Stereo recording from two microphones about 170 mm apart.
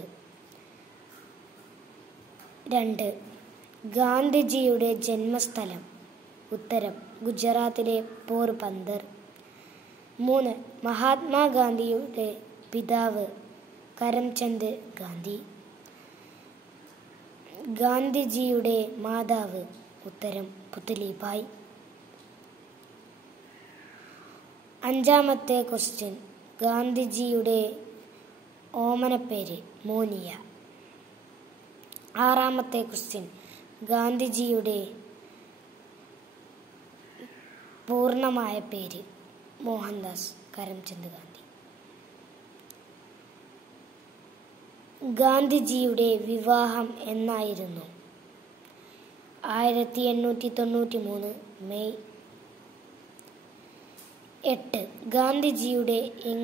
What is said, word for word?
രണ്ട്. ഗാന്ധിജിയുടെ ജന്മസ്ഥലം. ഉത്തരം ഗുജറാത്തിലെ പോർബന്ദർ. മൂന്ന്. മഹാത്മാഗാന്ധിയുടെ പിതാവ്. കരംചന്ദ് ഗാന്ധി. ഗാന്ധിജിയുടെ മാതാവ്. ഉത്തരം പുത്ലിബായ്. അഞ്ചാമത്തെ ക്വസ്റ്റ്യൻ. ഗാന്ധിജിയുടെ ഓമനപ്പേര്. മോനിയ. ആറാമത്തെ ക്വസ്റ്റ്യൻ. ഗാന്ധിജിയുടെ പൂർണ്ണമായ പേര്. മോഹൻദാസ് കരംചന്ദ് ഗാന്ധി. ഗാന്ധിജിയുടെ വിവാഹം എന്നായിരുന്നു? ആയിരത്തി എണ്ണൂറ്റി തൊണ്ണൂറ്റി മൂന്ന് മെയ്. എട്ട്. ഗാന്ധിജിയുടെ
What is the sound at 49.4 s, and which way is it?
Child singing, 5° right (ahead or behind).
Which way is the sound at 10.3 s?
10° right (ahead or behind).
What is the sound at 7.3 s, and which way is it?
A woman's voice, 10° right (ahead or behind).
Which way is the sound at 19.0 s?
10° right (ahead or behind).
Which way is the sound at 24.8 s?
10° right (ahead or behind).